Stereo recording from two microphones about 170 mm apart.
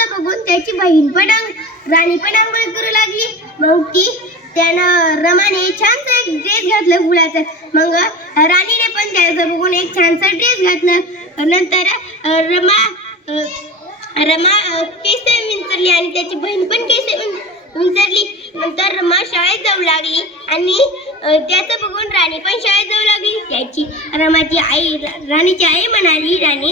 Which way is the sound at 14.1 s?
35° left (ahead or behind).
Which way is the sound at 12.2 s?
40° left (ahead or behind).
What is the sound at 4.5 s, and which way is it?
A woman's voice, 55° left (ahead or behind).